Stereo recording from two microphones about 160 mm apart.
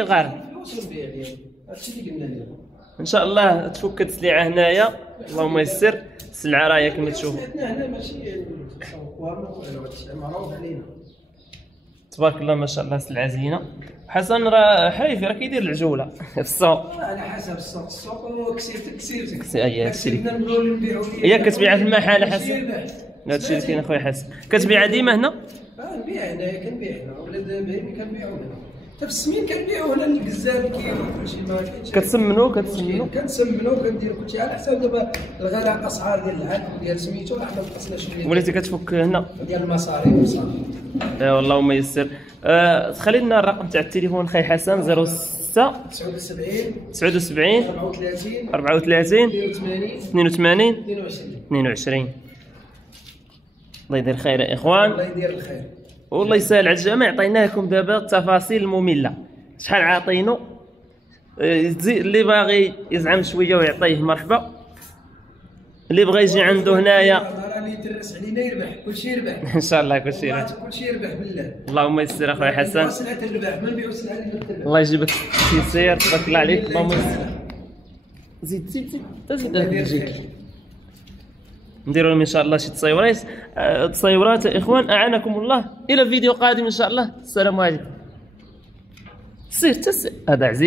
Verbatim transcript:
غار ان شاء الله تفك السلعه هنايا، اللهم يسر. السلعه راه كما تشوفوا هنا ماشي معروف علينا تبارك الله ما شاء الله. سلعه زينه. حسن راه حيفي راه كيدير العجوله في السوق على حسب السوق. السوق كسيرتك كسيرتك كسي اي هادشي اللي نبغيو نبيعوا. ياك كتبيع في المحل حسن؟ هادشي اللي كاين اخويا حسن. كتبيع ديما هنا؟ اه نبيع هنايا، كنبيع هنا ولاد بهيمي كنبيعوا هنا. حتى في السمين كنبيعوا هنا الكزاب كيلو ماشي ما كاينش. كتسمنوا كتسمنوا كنسمنوا كنديروا كلشي على حساب دابا الغلاء اسعار ديال العلف ديال سميتو راه حنا نقصنا شويه. وليتي كتفك هنا ديال المصاريف وصافي. ايوا اللهم يسر. آه خلي لنا الرقم تاع التليفون خاي حسن. صفر ستة تسعة وسبعين تسعة وسبعين أربعة وثلاثين أربعة وثلاثين اثنين وثمانين اثنين وعشرين. الله يدير الخير يا اخوان. الله يدير الخير والله يسهل على الجميع. عطيناكم دابا التفاصيل الممله، شحال عاطينو. اللي باغي يزعم شويه ويعطيه مرحبا، اللي بغى يجي عنده هنايا اللي يدرس علينا يربح. كلشي يربح ان شاء الله. كلشي يربح كلشي يربح بالله. اللهم يسر اخويا حسن. سلعه الربح ما نبيعوا سلعه اللي نتربح. الله يجيبك التيسير تبارك الله عليك. اللهم يسر. زيد زيد زيد تزيد هذيك نديروا لهم ان شاء الله شي تصايورات أه تصايورات اخوان. اعانكم الله. الى فيديو قادم ان شاء الله. السلام عليكم. سير تسير هذا عزيز.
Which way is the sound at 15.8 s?
15° left (ahead or behind).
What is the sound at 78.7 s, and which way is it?
A woman's voice, 30° left (ahead or behind).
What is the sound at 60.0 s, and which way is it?
A man's voice, 20° left (ahead or behind).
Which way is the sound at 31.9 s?
15° left (ahead or behind).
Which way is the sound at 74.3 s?
30° left (ahead or behind).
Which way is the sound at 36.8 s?
40° left (ahead or behind).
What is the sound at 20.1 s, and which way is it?
A man's voice, 20° left (ahead or behind).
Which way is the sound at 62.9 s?
20° left (ahead or behind).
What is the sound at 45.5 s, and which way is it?
A man's voice, 10° left (ahead or behind).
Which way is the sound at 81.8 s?
Centre (ahead or behind).